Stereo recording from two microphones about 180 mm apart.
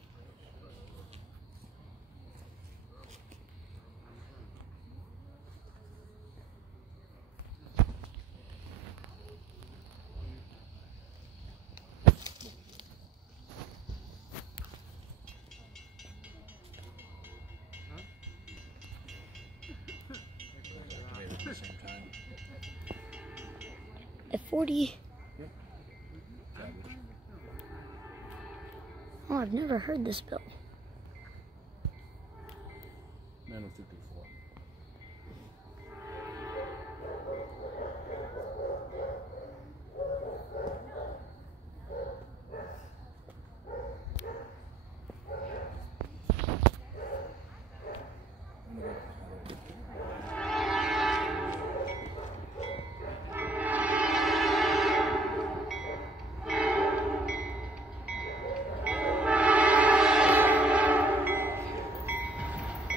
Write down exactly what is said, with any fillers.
At forty. Yep. Oh, I've never heard this bill. nine oh fifty-four.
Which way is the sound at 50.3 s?
Centre (ahead or behind).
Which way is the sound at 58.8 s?
5° right (ahead or behind).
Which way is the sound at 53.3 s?
10° right (ahead or behind).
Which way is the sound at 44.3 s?
50° left (ahead or behind).